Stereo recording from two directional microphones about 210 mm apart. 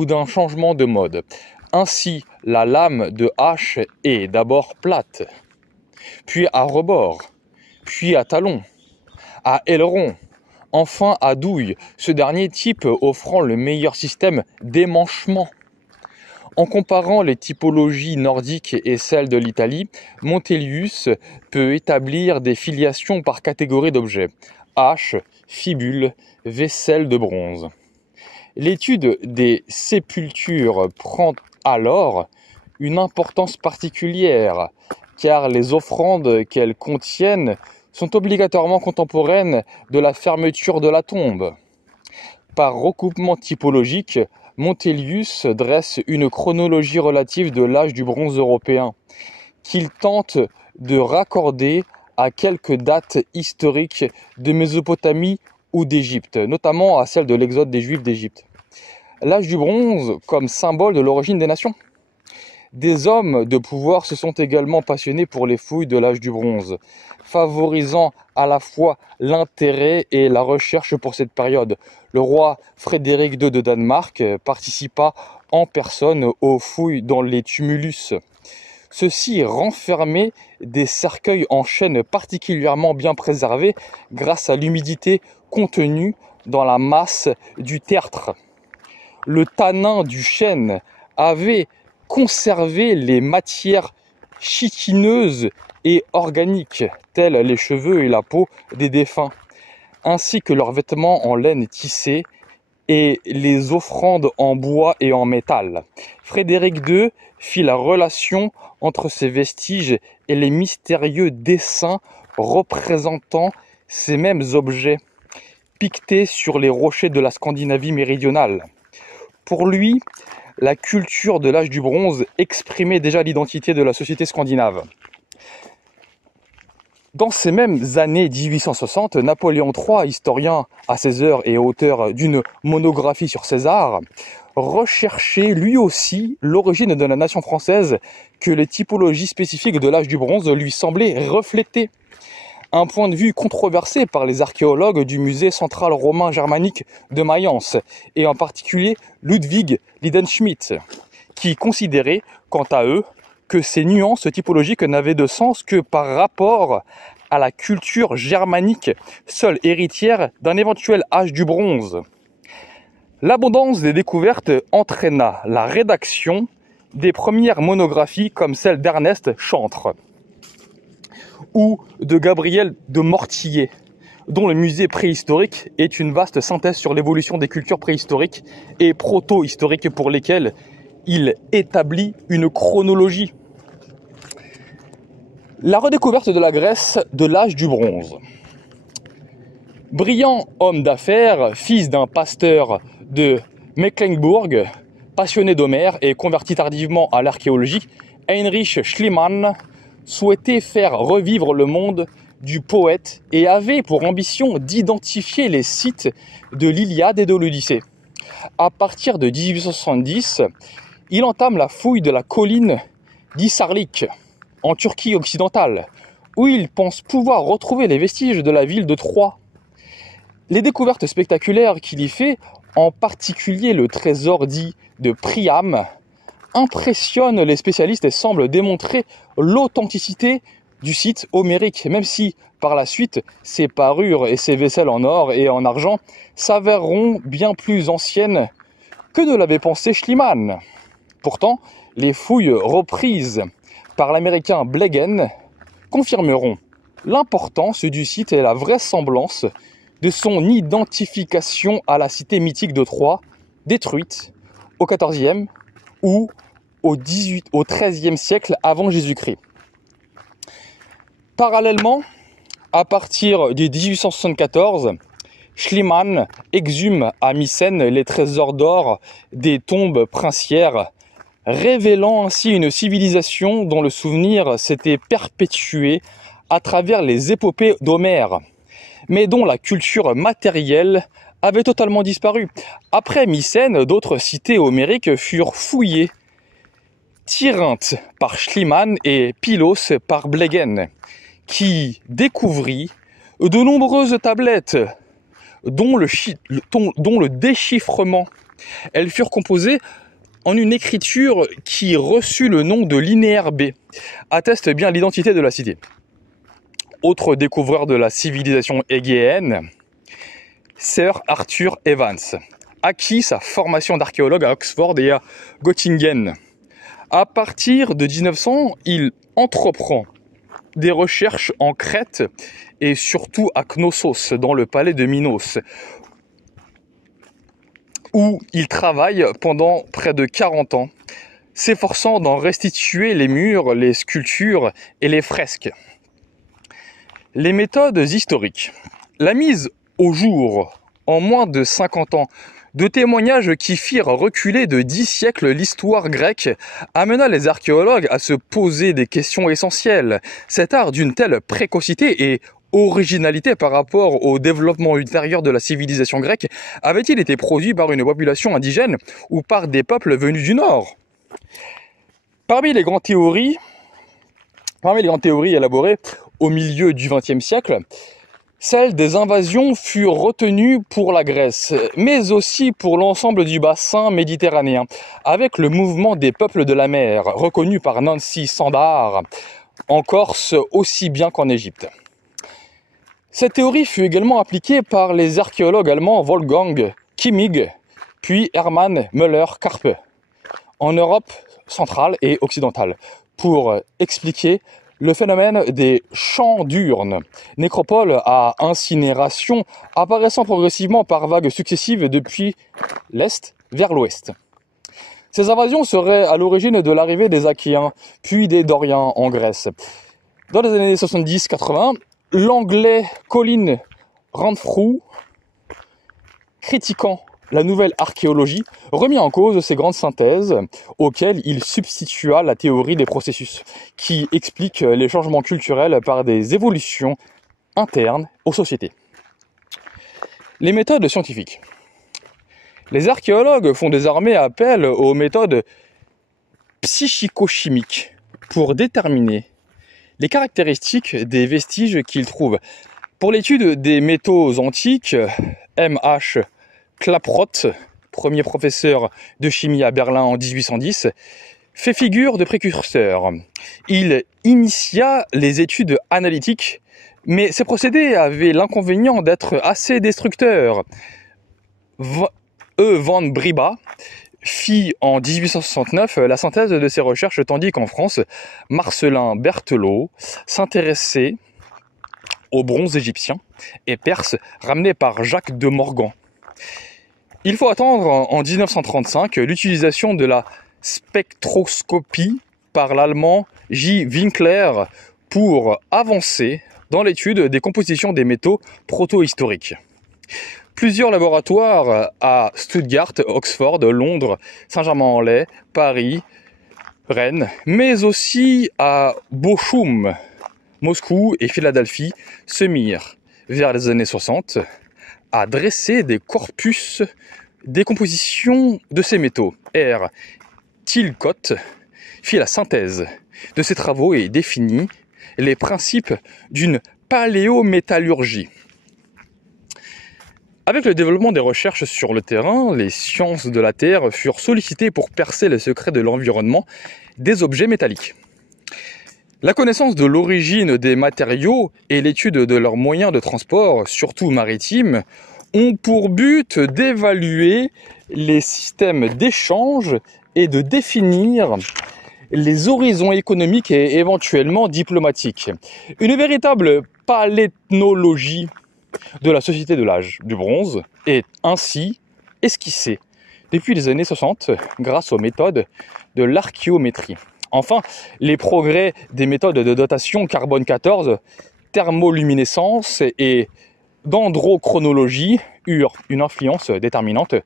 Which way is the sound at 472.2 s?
35° left (ahead or behind).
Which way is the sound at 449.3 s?
35° left (ahead or behind).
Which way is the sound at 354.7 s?
50° left (ahead or behind).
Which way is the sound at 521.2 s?
45° left (ahead or behind).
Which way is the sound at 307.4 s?
35° left (ahead or behind).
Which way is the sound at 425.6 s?
15° left (ahead or behind).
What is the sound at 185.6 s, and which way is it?
Speech, 10° left (ahead or behind).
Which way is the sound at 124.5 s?
Centre (ahead or behind).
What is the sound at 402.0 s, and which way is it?
Speech, 20° left (ahead or behind).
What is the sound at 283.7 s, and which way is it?
Speech, 30° left (ahead or behind).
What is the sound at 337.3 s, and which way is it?
Speech, 40° left (ahead or behind).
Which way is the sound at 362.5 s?
5° left (ahead or behind).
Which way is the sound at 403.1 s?
20° left (ahead or behind).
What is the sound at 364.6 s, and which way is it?
Speech, 15° left (ahead or behind).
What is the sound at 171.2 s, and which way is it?
A man's voice, 10° right (ahead or behind).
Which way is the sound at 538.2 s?
10° left (ahead or behind).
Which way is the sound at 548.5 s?
65° right (ahead or behind).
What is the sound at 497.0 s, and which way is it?
Speech, 40° left (ahead or behind).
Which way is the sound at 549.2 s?
30° left (ahead or behind).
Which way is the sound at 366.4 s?
30° left (ahead or behind).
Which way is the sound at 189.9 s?
25° left (ahead or behind).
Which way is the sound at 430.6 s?
30° left (ahead or behind).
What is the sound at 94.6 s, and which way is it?
Speech, 15° left (ahead or behind).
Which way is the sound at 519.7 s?
45° left (ahead or behind).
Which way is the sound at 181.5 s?
Centre (ahead or behind).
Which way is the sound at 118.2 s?
10° left (ahead or behind).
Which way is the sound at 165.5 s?
10° right (ahead or behind).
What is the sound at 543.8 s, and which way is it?
Speech, 30° left (ahead or behind).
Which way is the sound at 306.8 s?
35° left (ahead or behind).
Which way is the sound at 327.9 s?
40° left (ahead or behind).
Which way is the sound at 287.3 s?
30° left (ahead or behind).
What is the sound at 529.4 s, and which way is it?
Speech, 50° left (ahead or behind).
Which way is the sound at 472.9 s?
40° left (ahead or behind).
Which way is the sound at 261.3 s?
20° left (ahead or behind).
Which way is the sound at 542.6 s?
30° left (ahead or behind).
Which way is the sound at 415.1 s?
65° right (ahead or behind).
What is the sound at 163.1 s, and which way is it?
Speech, 5° right (ahead or behind).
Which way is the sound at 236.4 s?
20° left (ahead or behind).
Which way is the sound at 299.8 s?
40° left (ahead or behind).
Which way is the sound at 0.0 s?
30° left (ahead or behind).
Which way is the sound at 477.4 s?
35° left (ahead or behind).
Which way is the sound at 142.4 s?
20° left (ahead or behind).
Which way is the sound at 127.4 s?
10° left (ahead or behind).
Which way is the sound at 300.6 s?
40° left (ahead or behind).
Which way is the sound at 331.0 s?
40° left (ahead or behind).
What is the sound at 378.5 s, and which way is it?
Speech, 25° left (ahead or behind).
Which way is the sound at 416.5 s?
15° left (ahead or behind).